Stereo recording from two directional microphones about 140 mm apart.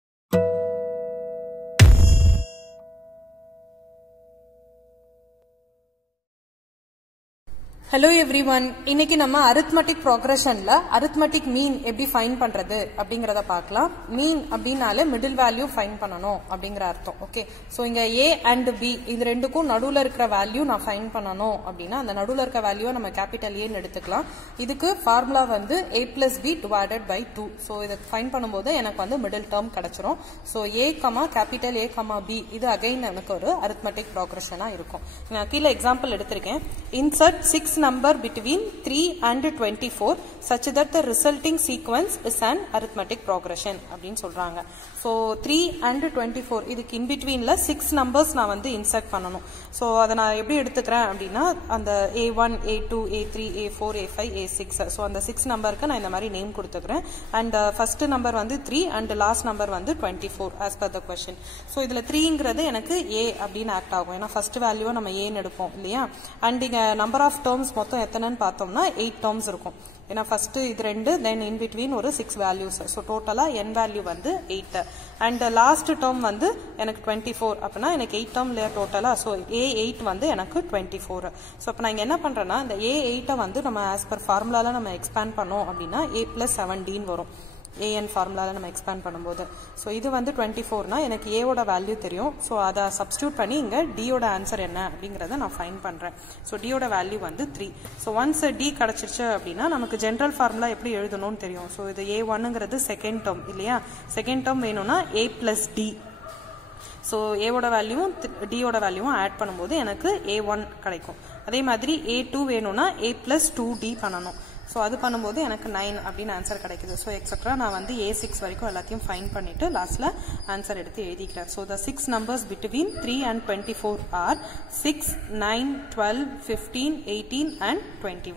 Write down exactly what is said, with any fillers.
Hello everyone. இன்னைக்கு நம்ம arithmetic progressionல arithmetic mean எப்படி find பண்றது அப்படிங்கறத பார்க்கலாம். mean அப்படினாலே middle value find பண்ணனும் அப்படிங்கற அர்த்தம். ஓகே. சோ இங்க a and b இது ரெண்டுக்கும் நடுவுல இருக்கிற வேல்யூ நான் find பண்ணனும் அப்படினா அந்த நடுவுல இருக்கிற வேல்யூவை நம்ம கேபிட்டல் A ன்னு எடுத்துக்கலாம். இதுக்கு ஃபார்முலா வந்து a plus b divided by two. So இத find பண்ணும்போது எனக்கு வந்து middle term கிடைச்சிரும். So a, capital A, b இது again எனக்கு ஒரு arithmetic progression-ஆ இருக்கும். நான் கீழ example எடுத்துர்க்கேன். Insert six number between three and twenty-four such that the resulting sequence is an arithmetic progression அப்படினு சொல்றாங்க. So three and twenty-four இதுக்கு in betweenல six numbers நான் வந்து insert பண்ணனும். So அத நான் எப்படி எடுத்துக்கறேன் அப்படினா அந்த a one, a two, a three, a four, a five, a six. So அந்த six நம்பருக்கு நான் இந்த மாதிரி name கொடுத்துக்கறேன். And uh, first number வந்து three and last number வந்து twenty-four as per the question. So இதுல three ங்கிறது எனக்கு a அப்படினு ஆக்ட் ஆகும். ஏனா first வேல்யூவை நம்ம a ன்னு எடுப்போம் இல்லையா? And இங்க number of terms மொத்தம் எத்தனைன்னு பார்த்தோம்னா eight terms இருக்கும். ஏனா ஃபர்ஸ்ட் இது ரெண்டு then in between ஒரு six values. So டோட்டலா n value வந்து eight. And the last term வந்து எனக்கு twenty-four. அப்பனா எனக்கு eight term ல டோட்டலா so a eight வந்து எனக்கு twenty-four. So அப்ப நான் இங்க என்ன பண்றேன்னா இந்த a eight வந்து நம்ம as per ஃபார்முலால நம்ம எக்ஸ்பாண்ட் பண்ணோம் அப்படினா a plus seventeen வரும். an ஃபார்முலால நம்ம எக்ஸ்பாண்ட் பண்ணும்போது சோ இது வந்து twenty-four னா எனக்கு a ஓட வேல்யூ தெரியும். சோ அத சப்ஸ்டிட்யூட் பண்ணி இங்க d ஓட ஆன்சர் என்ன அப்படிங்கறத நான் ஃபைண்ட் பண்றேன். சோ d ஓட வேல்யூ வந்து three. சோ once d கிடைச்சிருச்சு அப்படினா நமக்கு ஜெனரல் ஃபார்முலா எப்படி எழுதணும்னு தெரியும். சோ இது a one ங்கிறது செகண்ட் டேர்ம் இல்லையா? செகண்ட் டேர்ம் வேணும்னா a plus d. So a ஓட வேல்யூவும் d ஓட வேல்யூவும் ஆட் பண்ணும்போது எனக்கு a one கிடைக்கும். அதே மாதிரி a two வேணும்னா a plus two d பண்ணனும். சோ அது பண்ணும்போது எனக்கு nine அப்படின ஆன்சர் கிடைக்குது. சோ எக்ஸெட்ரா நான் வந்து a six வரைக்கும் எல்லாத்தையும் ஃபைண்ட் பண்ணிட்டு லாஸ்ட்ல ஆன்சர் எடுத்து எழுதிக்கிறேன். So the six numbers between three and twenty-four are six, nine, twelve, fifteen, eighteen and twenty-one.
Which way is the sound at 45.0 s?
15° right (ahead or behind).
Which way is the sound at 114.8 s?
15° right (ahead or behind).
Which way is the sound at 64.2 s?
25° right (ahead or behind).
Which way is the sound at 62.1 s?
10° right (ahead or behind).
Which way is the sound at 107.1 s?
10° right (ahead or behind).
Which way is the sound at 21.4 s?
25° right (ahead or behind).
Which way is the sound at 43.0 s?
10° right (ahead or behind).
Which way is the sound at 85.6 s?
20° right (ahead or behind).